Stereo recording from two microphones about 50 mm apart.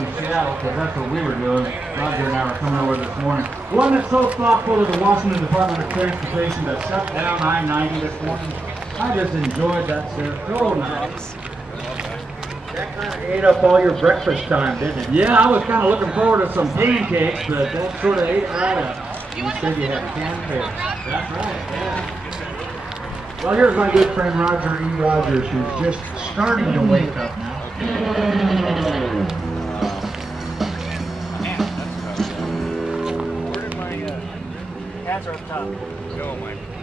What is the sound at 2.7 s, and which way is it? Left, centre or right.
A man's voice, right.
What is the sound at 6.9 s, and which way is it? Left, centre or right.
A man's voice, right.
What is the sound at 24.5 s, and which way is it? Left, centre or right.
A man's voice, right.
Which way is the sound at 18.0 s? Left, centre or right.
Right.